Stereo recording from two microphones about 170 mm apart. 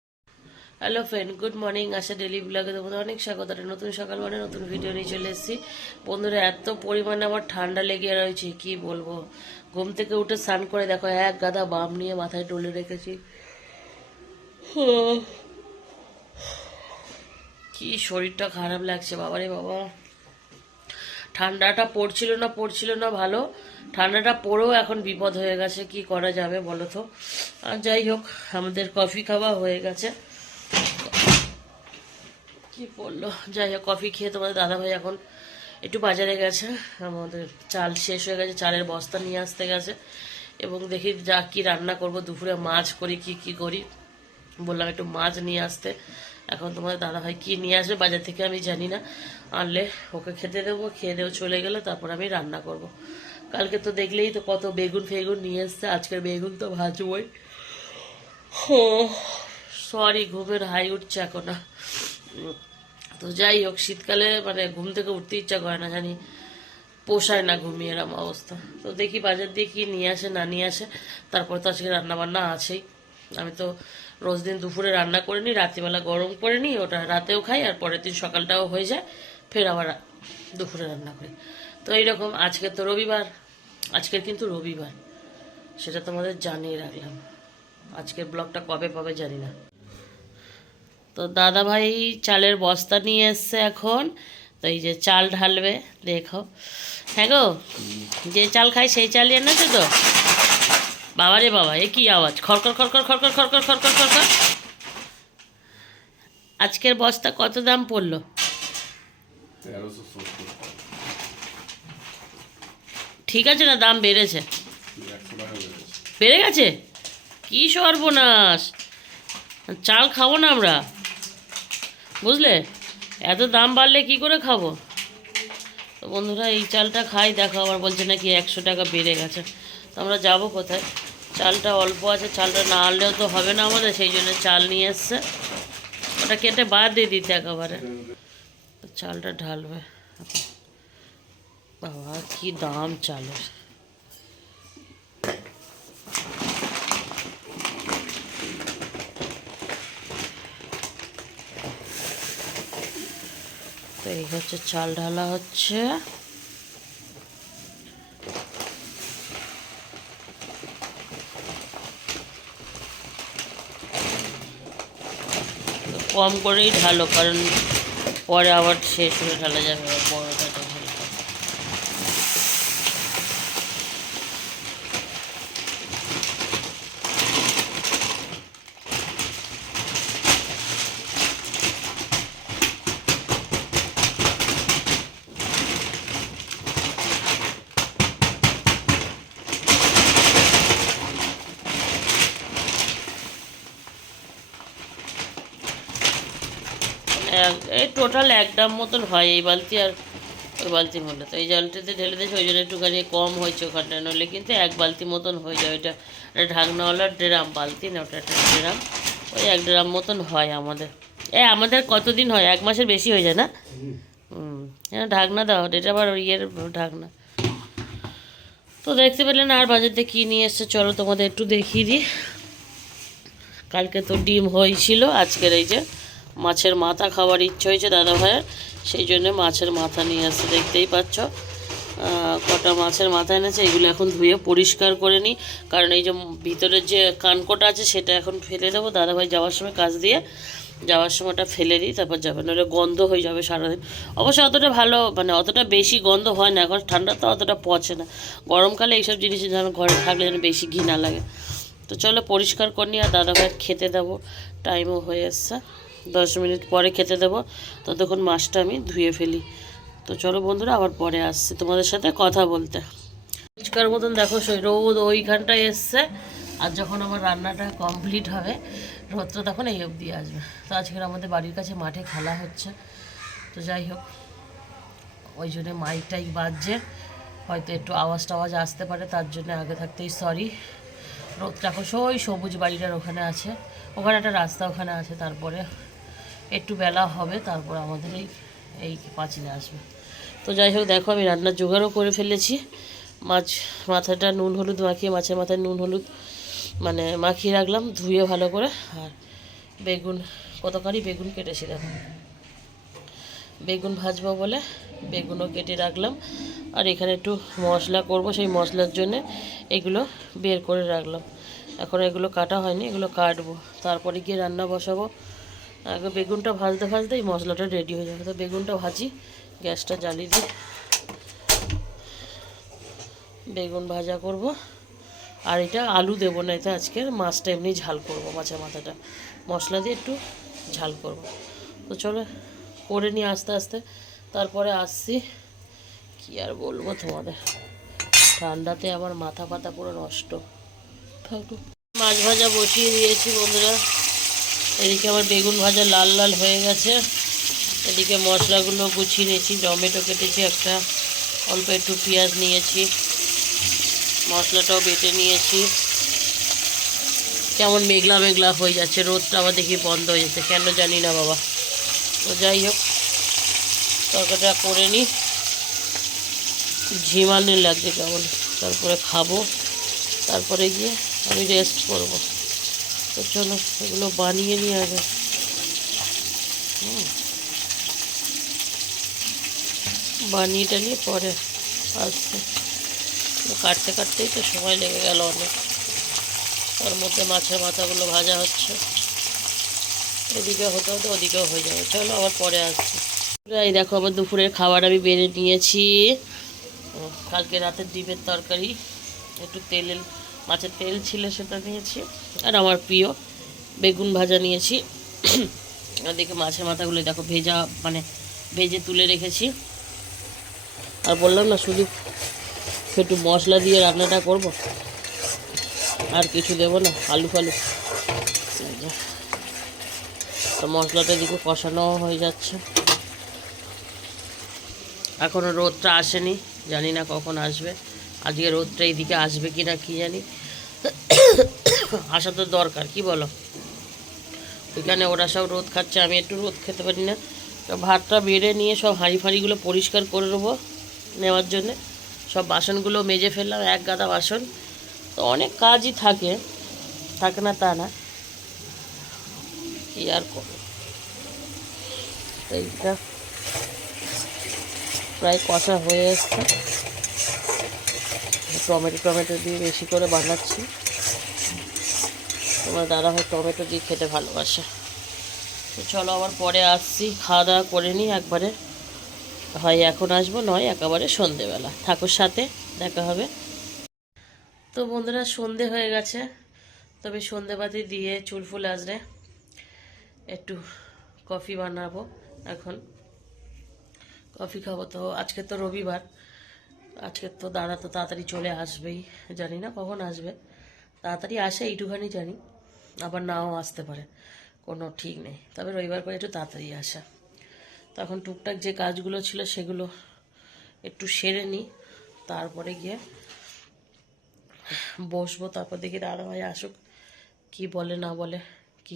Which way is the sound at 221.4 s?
35° left (ahead or behind).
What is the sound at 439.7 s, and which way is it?
A man's voice, 5° right (ahead or behind).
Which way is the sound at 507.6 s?
5° left (ahead or behind).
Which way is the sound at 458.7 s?
15° right (ahead or behind).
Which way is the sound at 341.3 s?
10° right (ahead or behind).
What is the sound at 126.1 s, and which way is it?
Speech, 5° left (ahead or behind).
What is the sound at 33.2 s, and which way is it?
Speech, 10° left (ahead or behind).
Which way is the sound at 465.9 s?
10° right (ahead or behind).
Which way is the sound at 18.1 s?
10° left (ahead or behind).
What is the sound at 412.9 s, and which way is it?
Speech, 40° right (ahead or behind).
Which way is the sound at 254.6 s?
Centre (ahead or behind).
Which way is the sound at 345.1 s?
10° right (ahead or behind).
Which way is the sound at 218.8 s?
5° left (ahead or behind).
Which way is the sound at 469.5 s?
10° right (ahead or behind).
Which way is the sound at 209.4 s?
5° left (ahead or behind).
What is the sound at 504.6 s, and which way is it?
A woman's voice, 10° left (ahead or behind).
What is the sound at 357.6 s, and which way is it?
Speech, 15° left (ahead or behind).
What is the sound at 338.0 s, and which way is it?
Cutlery, 15° right (ahead or behind).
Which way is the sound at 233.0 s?
20° left (ahead or behind).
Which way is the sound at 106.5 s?
10° left (ahead or behind).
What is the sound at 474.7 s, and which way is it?
Speech, 10° left (ahead or behind).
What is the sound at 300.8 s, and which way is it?
Speech, 5° right (ahead or behind).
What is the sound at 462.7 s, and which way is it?
Stir, 20° right (ahead or behind).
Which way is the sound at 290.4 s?
10° left (ahead or behind).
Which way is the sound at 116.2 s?
5° left (ahead or behind).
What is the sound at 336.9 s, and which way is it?
Speech, 10° right (ahead or behind).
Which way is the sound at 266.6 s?
25° right (ahead or behind).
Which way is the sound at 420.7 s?
35° right (ahead or behind).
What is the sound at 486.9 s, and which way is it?
A woman's voice, 5° left (ahead or behind).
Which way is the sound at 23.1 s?
5° left (ahead or behind).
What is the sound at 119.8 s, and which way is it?
Speech, 5° left (ahead or behind).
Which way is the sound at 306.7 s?
Centre (ahead or behind).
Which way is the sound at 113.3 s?
5° left (ahead or behind).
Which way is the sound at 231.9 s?
20° left (ahead or behind).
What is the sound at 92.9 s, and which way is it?
Speech, 10° left (ahead or behind).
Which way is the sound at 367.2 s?
10° left (ahead or behind).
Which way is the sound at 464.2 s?
10° right (ahead or behind).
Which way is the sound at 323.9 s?
5° left (ahead or behind).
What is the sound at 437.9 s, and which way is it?
Speech, centre (ahead or behind).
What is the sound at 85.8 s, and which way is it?
Speech, 10° left (ahead or behind).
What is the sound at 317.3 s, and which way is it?
Speech, 10° left (ahead or behind).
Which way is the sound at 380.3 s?
10° right (ahead or behind).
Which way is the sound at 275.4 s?
5° right (ahead or behind).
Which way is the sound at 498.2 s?
15° left (ahead or behind).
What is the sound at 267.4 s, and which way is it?
Speech, 10° right (ahead or behind).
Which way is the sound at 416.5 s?
40° right (ahead or behind).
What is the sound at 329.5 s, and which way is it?
Speech, 5° right (ahead or behind).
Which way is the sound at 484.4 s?
10° left (ahead or behind).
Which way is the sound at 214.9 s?
10° left (ahead or behind).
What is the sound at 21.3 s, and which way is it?
A woman's voice, 10° left (ahead or behind).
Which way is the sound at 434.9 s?
10° left (ahead or behind).